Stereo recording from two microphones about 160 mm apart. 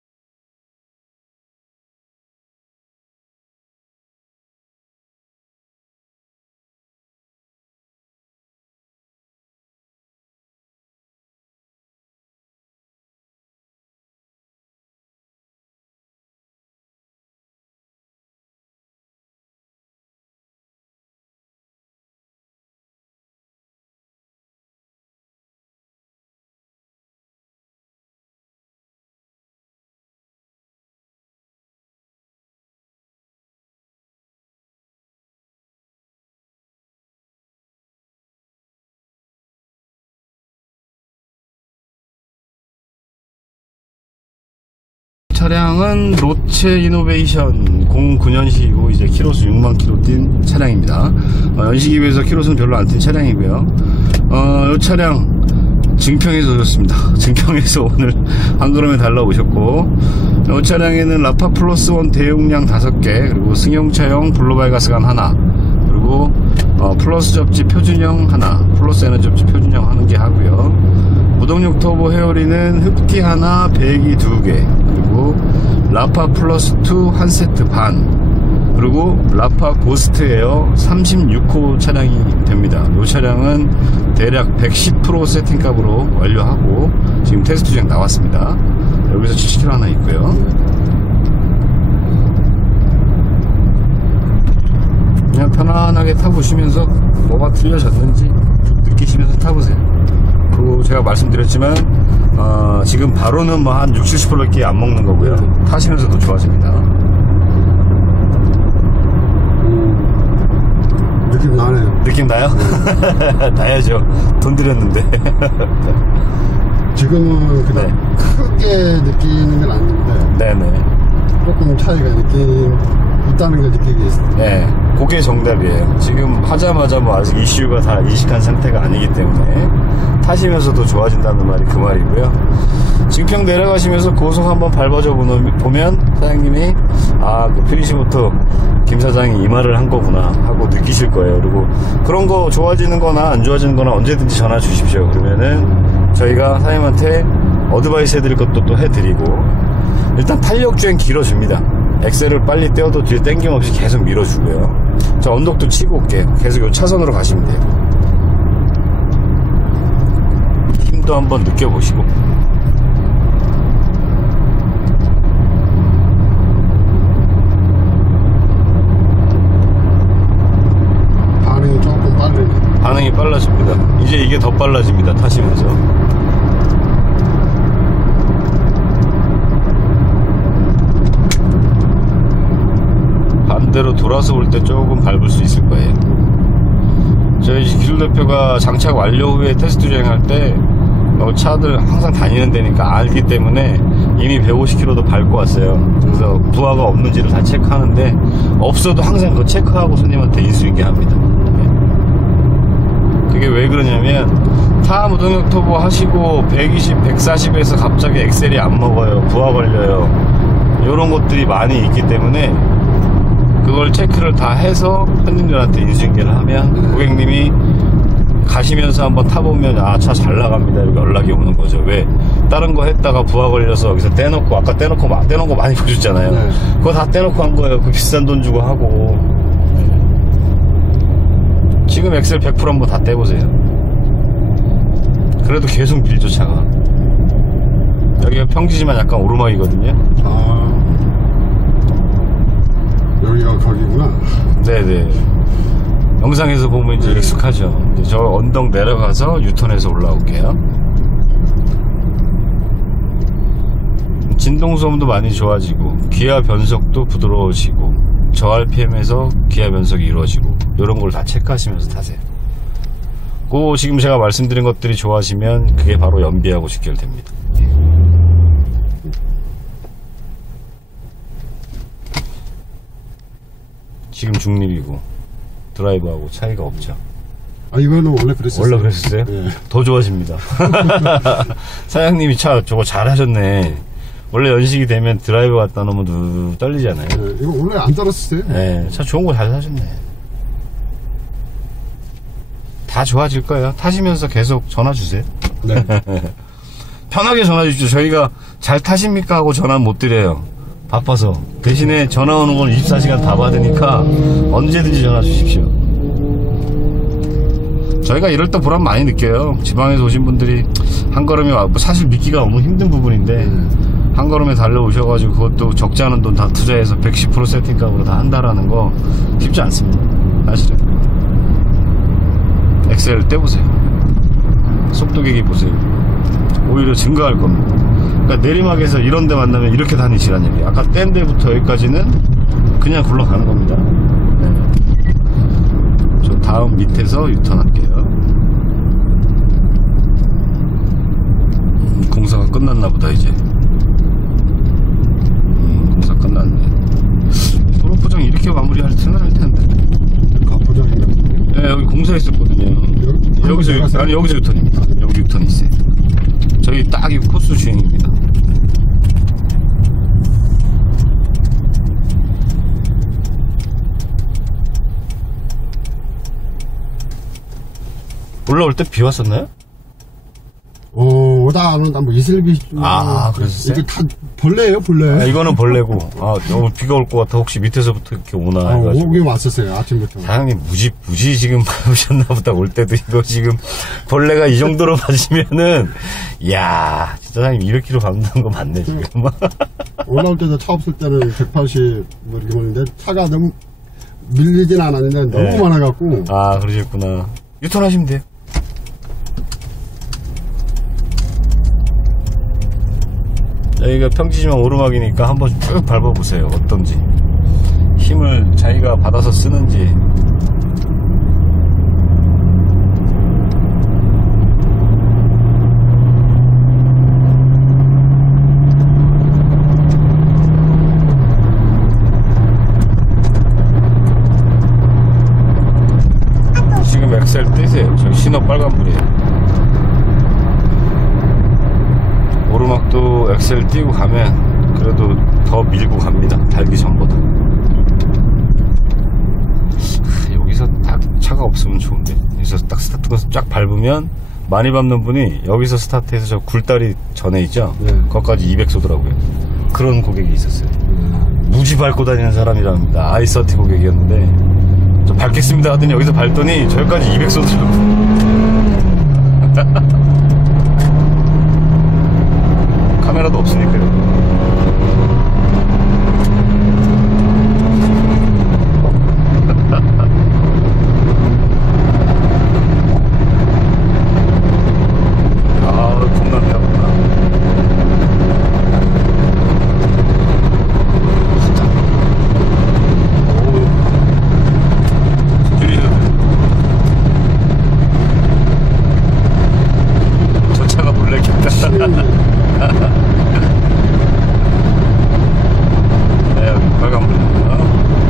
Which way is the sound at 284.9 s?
5° left (ahead or behind).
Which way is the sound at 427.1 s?
10° left (ahead or behind).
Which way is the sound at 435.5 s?
20° right (ahead or behind).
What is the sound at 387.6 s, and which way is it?
Speech, 5° right (ahead or behind).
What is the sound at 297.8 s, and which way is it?
Speech, 10° right (ahead or behind).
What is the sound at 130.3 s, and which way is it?
Speech, 20° left (ahead or behind).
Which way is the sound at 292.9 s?
10° right (ahead or behind).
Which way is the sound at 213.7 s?
Centre (ahead or behind).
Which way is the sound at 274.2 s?
5° right (ahead or behind).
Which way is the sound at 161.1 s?
10° left (ahead or behind).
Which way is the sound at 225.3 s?
15° right (ahead or behind).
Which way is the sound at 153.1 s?
5° left (ahead or behind).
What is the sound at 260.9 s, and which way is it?
Speech, 5° right (ahead or behind).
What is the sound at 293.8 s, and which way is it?
Speech, 20° right (ahead or behind).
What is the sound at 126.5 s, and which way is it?
Speech, 30° left (ahead or behind).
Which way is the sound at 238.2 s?
Centre (ahead or behind).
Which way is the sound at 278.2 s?
15° right (ahead or behind).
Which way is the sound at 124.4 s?
30° left (ahead or behind).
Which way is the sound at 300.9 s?
35° right (ahead or behind).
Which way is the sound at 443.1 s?
10° right (ahead or behind).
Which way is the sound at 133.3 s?
30° left (ahead or behind).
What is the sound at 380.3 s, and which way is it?
Speech, 5° left (ahead or behind).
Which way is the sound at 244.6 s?
Centre (ahead or behind).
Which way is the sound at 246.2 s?
Centre (ahead or behind).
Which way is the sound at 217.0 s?
Centre (ahead or behind).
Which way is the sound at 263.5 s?
Centre (ahead or behind).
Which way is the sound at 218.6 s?
5° right (ahead or behind).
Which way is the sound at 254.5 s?
Centre (ahead or behind).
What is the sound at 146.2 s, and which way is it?
Speech, 15° left (ahead or behind).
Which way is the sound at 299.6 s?
25° right (ahead or behind).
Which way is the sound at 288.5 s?
15° right (ahead or behind).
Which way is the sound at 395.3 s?
Centre (ahead or behind).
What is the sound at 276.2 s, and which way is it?
Speech, 20° right (ahead or behind).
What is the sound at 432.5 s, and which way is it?
Speech, 5° right (ahead or behind).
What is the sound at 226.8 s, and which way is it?
Speech, 15° right (ahead or behind).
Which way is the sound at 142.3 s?
20° left (ahead or behind).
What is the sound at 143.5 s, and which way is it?
Speech, 10° left (ahead or behind).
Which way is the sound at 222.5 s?
5° right (ahead or behind).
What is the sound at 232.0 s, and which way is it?
Speech, 5° right (ahead or behind).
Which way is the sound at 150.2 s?
20° left (ahead or behind).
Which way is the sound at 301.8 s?
25° right (ahead or behind).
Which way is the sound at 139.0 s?
20° left (ahead or behind).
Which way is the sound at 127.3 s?
10° left (ahead or behind).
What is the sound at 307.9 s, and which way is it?
Speech, 25° right (ahead or behind).